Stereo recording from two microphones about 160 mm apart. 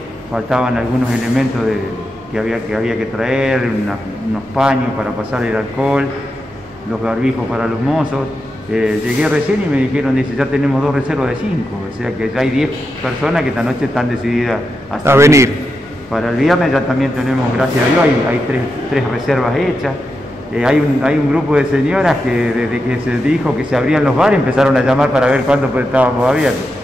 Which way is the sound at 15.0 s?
15° right (ahead or behind).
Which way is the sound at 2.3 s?
5° right (ahead or behind).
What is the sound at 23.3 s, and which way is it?
Speech, 5° right (ahead or behind).